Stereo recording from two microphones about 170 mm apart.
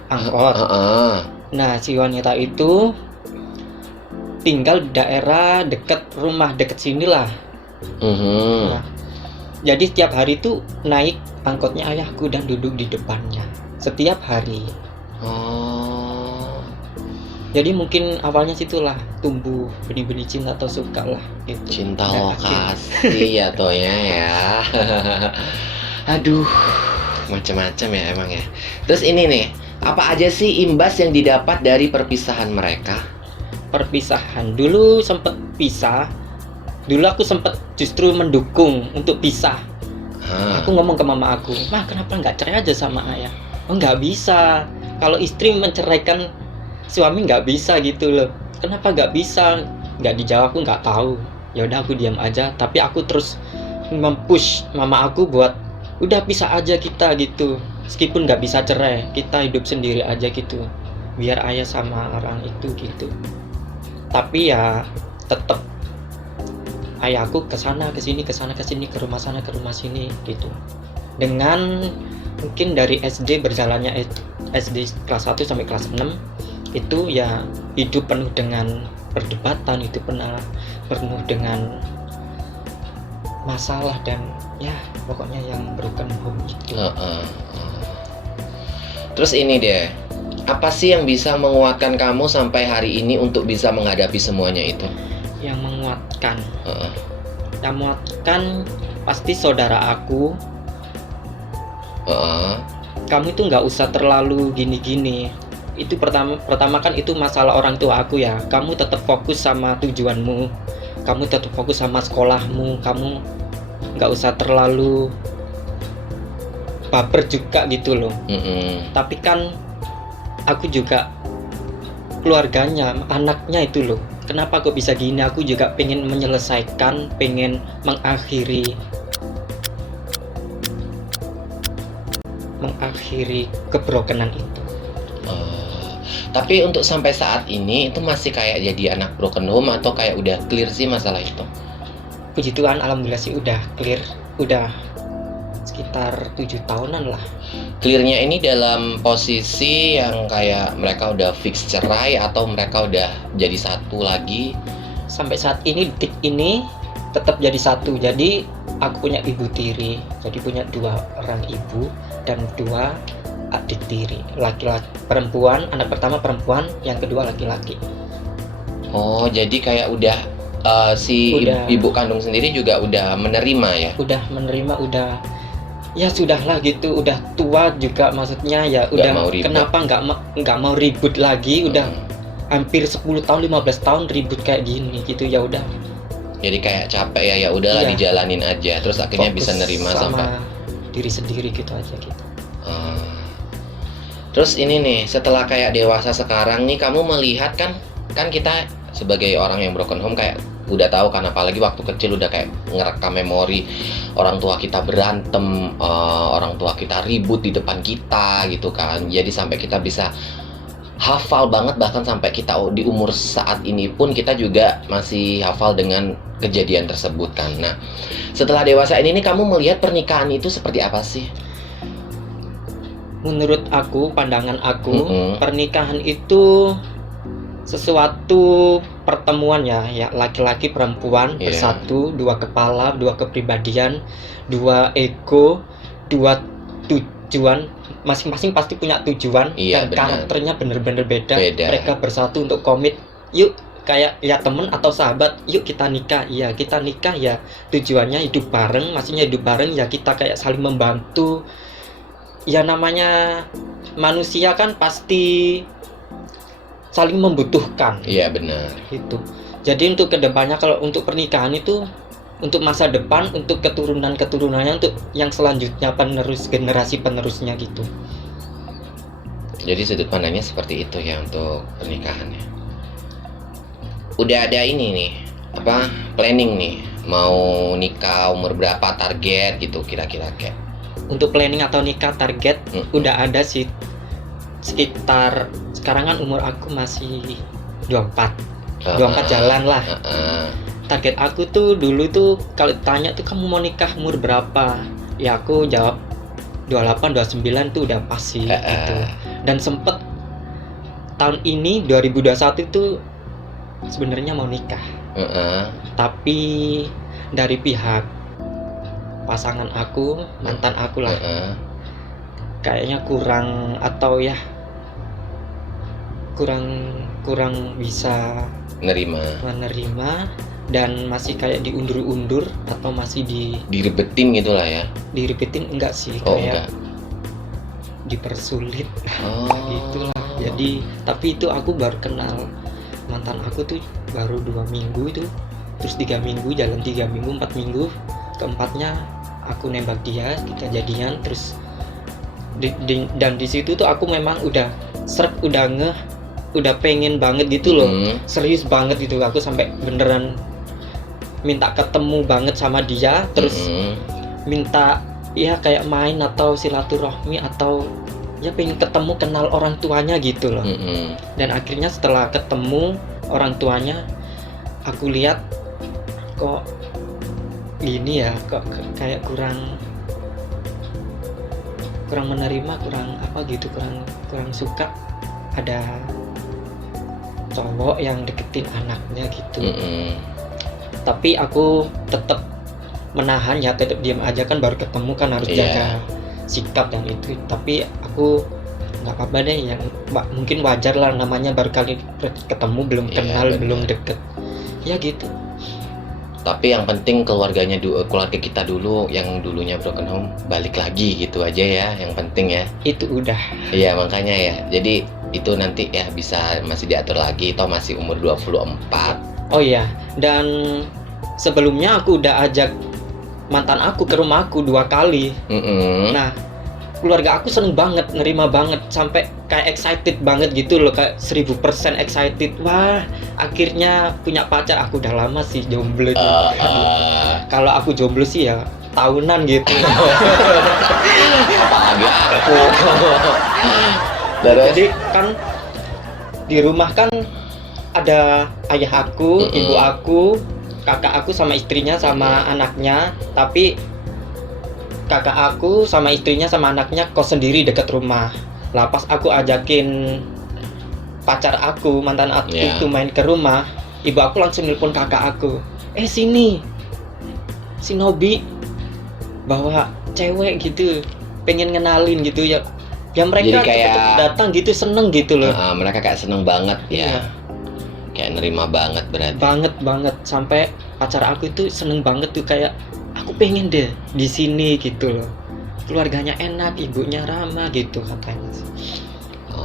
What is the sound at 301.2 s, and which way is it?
Speech, 45° right (ahead or behind).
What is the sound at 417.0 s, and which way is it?
Speech, 40° right (ahead or behind).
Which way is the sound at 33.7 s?
40° right (ahead or behind).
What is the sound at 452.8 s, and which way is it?
Speech, 40° right (ahead or behind).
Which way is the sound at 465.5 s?
40° left (ahead or behind).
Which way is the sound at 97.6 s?
45° right (ahead or behind).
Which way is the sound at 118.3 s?
35° left (ahead or behind).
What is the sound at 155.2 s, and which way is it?
Speech, 40° right (ahead or behind).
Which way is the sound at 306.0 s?
45° right (ahead or behind).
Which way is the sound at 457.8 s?
40° right (ahead or behind).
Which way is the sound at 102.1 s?
35° left (ahead or behind).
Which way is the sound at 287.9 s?
45° right (ahead or behind).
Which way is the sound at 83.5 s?
40° right (ahead or behind).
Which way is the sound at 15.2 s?
30° left (ahead or behind).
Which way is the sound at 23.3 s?
40° left (ahead or behind).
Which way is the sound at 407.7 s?
35° left (ahead or behind).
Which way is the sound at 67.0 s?
40° right (ahead or behind).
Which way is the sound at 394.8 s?
40° right (ahead or behind).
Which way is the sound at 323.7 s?
35° left (ahead or behind).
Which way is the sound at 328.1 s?
45° right (ahead or behind).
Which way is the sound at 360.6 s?
35° left (ahead or behind).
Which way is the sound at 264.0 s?
40° right (ahead or behind).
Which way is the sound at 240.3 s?
40° right (ahead or behind).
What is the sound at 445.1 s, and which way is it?
Speech, 40° right (ahead or behind).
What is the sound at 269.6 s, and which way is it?
Speech, 35° left (ahead or behind).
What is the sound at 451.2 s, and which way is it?
Speech, 40° right (ahead or behind).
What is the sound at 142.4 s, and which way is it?
Speech, 40° right (ahead or behind).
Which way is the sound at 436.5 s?
40° right (ahead or behind).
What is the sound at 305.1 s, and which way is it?
Speech, 35° left (ahead or behind).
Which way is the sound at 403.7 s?
35° left (ahead or behind).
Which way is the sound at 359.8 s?
40° right (ahead or behind).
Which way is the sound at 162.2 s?
40° right (ahead or behind).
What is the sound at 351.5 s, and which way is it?
Speech, 40° right (ahead or behind).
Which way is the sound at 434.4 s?
35° left (ahead or behind).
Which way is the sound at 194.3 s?
45° left (ahead or behind).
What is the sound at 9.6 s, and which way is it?
Speech, 40° right (ahead or behind).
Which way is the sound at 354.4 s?
45° right (ahead or behind).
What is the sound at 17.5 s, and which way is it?
Speech, 40° right (ahead or behind).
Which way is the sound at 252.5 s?
40° right (ahead or behind).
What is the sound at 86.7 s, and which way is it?
Speech, 35° left (ahead or behind).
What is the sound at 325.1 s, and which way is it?
Speech, 40° right (ahead or behind).